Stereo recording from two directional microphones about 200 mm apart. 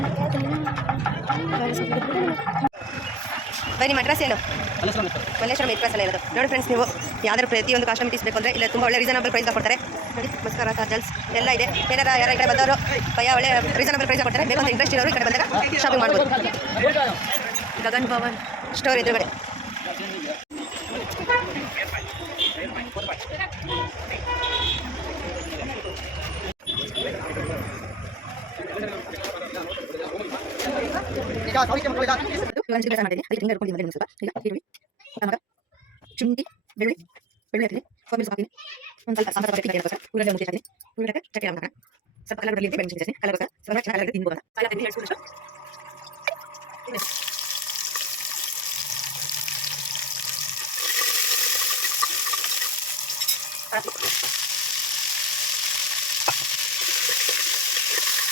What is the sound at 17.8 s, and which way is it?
Speech, centre (ahead or behind).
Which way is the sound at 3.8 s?
Centre (ahead or behind).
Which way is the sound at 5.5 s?
5° right (ahead or behind).